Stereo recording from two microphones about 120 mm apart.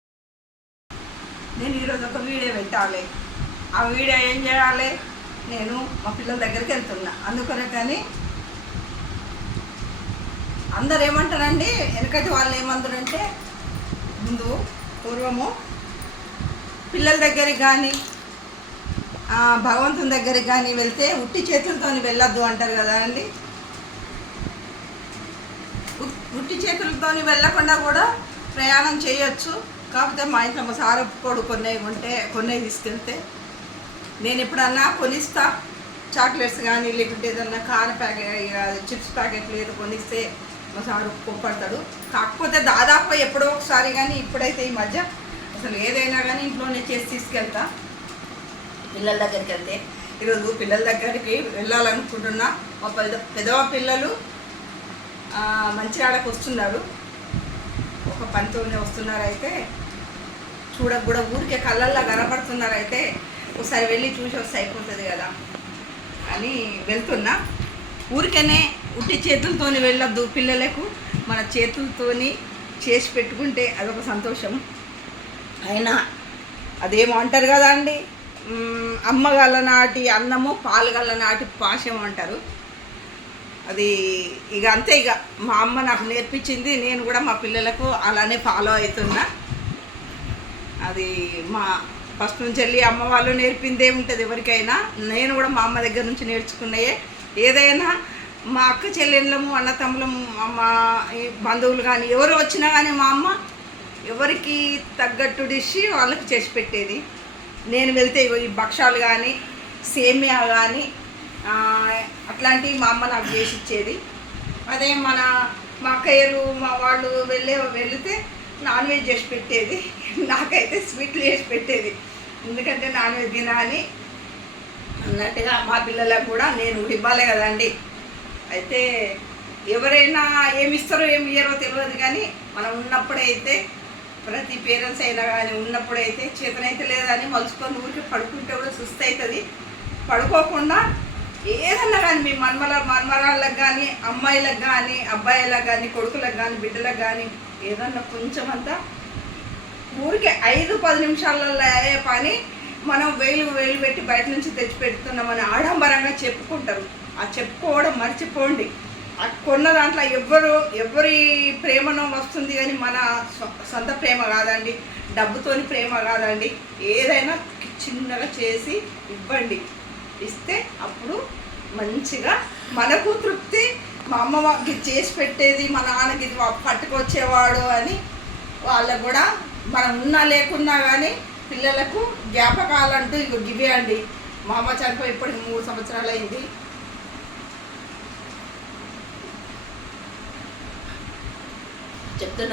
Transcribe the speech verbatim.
నేను ఈరోజు ఒక వీడియో పెట్టాలి. ఆ వీడియో ఏం చేయాలి, నేను మా పిల్లల దగ్గరికి వెళ్తున్నా. అందుకనే కానీ అందరు ఏమంటారండి, వెనకటి వాళ్ళు ఏమంటారంటే, ముందు పూర్వము పిల్లల దగ్గరికి కానీ భగవంతుని దగ్గరికి కానీ వెళ్తే ఉట్టి చేతులతో వెళ్ళొద్దు అంటారు కదా అండి. ఉట్టి చేతులతో వెళ్ళకుండా కూడా ప్రయాణం చేయొచ్చు. కాకపోతే మా ఇంట్లో మా సారు ఒప్పుకోడు. కొన్ని ఉంటే కొన్ని తీసుకెళ్తే నేను ఎప్పుడన్నా కొనిస్తా, చాక్లెట్స్ కానీ లేకుంటే ఏదన్నా కార ప్యాకెట్ చిప్స్ ప్యాకెట్లు ఏదో కొనిస్తే మా సారు ఒప్పుకోపడతాడు. కాకపోతే దాదాపు ఎప్పుడో ఒకసారి కానీ, ఇప్పుడైతే ఈ మధ్య అసలు ఏదైనా కానీ ఇంట్లోనే చేసి తీసుకెళ్తా పిల్లల దగ్గరికి వెళ్తే. ఈరోజు పిల్లల దగ్గరికి వెళ్ళాలనుకుంటున్నా. మా పెద్ద పెద్దవ పిల్లలు మంచిర్యాలకు వస్తున్నారు, ఒక పనితోనే వస్తున్నారు. అయితే చూడక కూడా ఊరికే కళ్ళల్లో కనపడుతున్నారు. అయితే ఒకసారి వెళ్ళి చూసి వస్తే అయిపోతుంది కదా అని వెళ్తున్నా. ఊరికనే ఉట్టి చేతులతో వెళ్ళొద్దు. పిల్లలకు మన చేతులతో చేసి పెట్టుకుంటే అదొక సంతోషం. అయినా అదేమో అంటారు కదా అండి, అమ్మగల్ల నాటి అన్నము పాలుగల్ల నాటి పాశం అంటారు. అది ఇక అంతే. ఇక మా అమ్మ నాకు నేర్పించింది, నేను కూడా మా పిల్లలకు అలానే ఫాలో అవుతున్నా. అది మా ఫస్ట్ నుంచి వెళ్ళి అమ్మ వాళ్ళు నేర్పిందే ఉంటుంది ఎవరికైనా. నేను కూడా మా అమ్మ దగ్గర నుంచి నేర్చుకున్నాయే. ఏదైనా మా అక్క చెల్లెళ్ళము అన్న తమ్ములము మా బంధువులు కానీ ఎవరు వచ్చినా కానీ మా అమ్మ ఎవరికి తగ్గట్టు డిష్ వాళ్ళకి చేసి పెట్టేది. నేను వెళ్తే ఈ భక్షాలు కానీ సేమియా కానీ అట్లాంటివి మా అమ్మ నాకు చేసి ఇచ్చేది. అదే మన మా అక్కయ్యలు మా వాళ్ళు వెళ్ళే వెళితే నాన్ వెజ్ చేసి పెట్టేది. నాకైతే స్వీట్లు చేసి పెట్టేది, ఎందుకంటే నాన్ వెజ్ తినాలి అన్నట్టుగా. మా పిల్లలకు కూడా నేను ఇవ్వాలి కదండి. అయితే ఎవరైనా ఏమి ఇస్తారో ఏమి ఇయ్యారో తెలియదు, కానీ మనం ఉన్నప్పుడైతే ప్రతి పేరెంట్స్ అయినా కానీ ఉన్నప్పుడైతే చేతనైతే లేదని మలుచుకొని ఊరికి పడుకుంటే కూడా సుస్థ అవుతుంది. పడుకోకుండా ఏదన్నా కానీ మీ మన్మల మన్మరాళ్ళకు కానీ అమ్మాయిలకు కానీ అబ్బాయిలకు కానీ కొడుకులకు కానీ బిడ్డలకు కానీ ఏదన్నా కొంచెం అంతా ఊరికి ఐదు పది నిమిషాలలో అయ్యే పని మనం వేలు వేలు పెట్టి బయట నుంచి తెచ్చి పెడుతున్నామని ఆడంబరంగా చెప్పుకుంటారు. ఆ చెప్పుకోవడం మర్చిపోండి. కొన్న దాంట్లో ఎవ్వరు ఎవరి ప్రేమనో వస్తుంది, కానీ మన సొంత ప్రేమ కాదండి, డబ్బుతోని ప్రేమ కాదండి. ఏదైనా చిన్నగా చేసి ఇవ్వండి. ఇస్తే అప్పుడు మంచిగా మనకు తృప్తి. మా అమ్మకి చేసి పెట్టేది, మా నాన్నకి ఇది పట్టుకొచ్చేవాడు అని వాళ్ళకు కూడా మనం ఉన్నా లేకున్నా కానీ పిల్లలకు జ్ఞాపకాలు అంటూ ఇవి ఇవే అండి. మా అమ్మ చనిపోయి ఇప్పటికి మూడు సంవత్సరాలు అయింది. చెప్తున్నా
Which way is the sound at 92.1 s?
25° left (ahead or behind).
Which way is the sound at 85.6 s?
25° left (ahead or behind).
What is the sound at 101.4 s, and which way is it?
A man's voice, 30° left (ahead or behind).